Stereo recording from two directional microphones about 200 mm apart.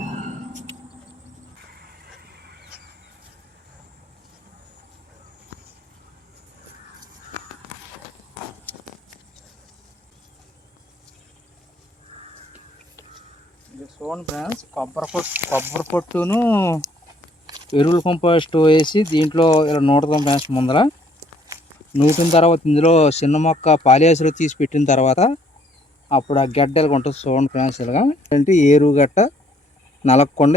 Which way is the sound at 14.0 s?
5° left (ahead or behind).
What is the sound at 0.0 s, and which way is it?
Music, 35° right (ahead or behind).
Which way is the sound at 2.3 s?
55° right (ahead or behind).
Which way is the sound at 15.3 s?
10° right (ahead or behind).